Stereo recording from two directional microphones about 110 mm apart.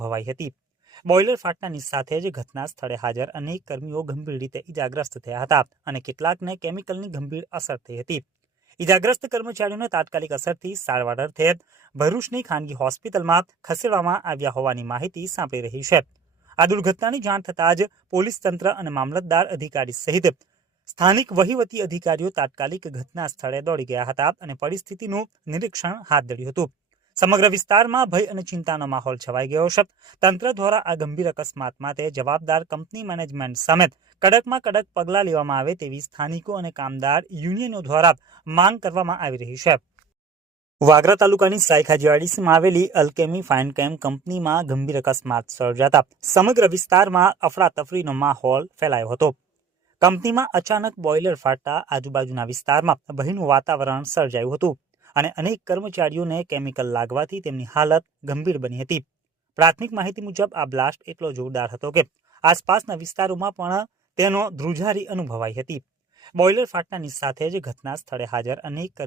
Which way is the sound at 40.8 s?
30° right (ahead or behind).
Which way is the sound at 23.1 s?
35° right (ahead or behind).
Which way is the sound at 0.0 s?
30° right (ahead or behind).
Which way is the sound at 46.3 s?
25° right (ahead or behind).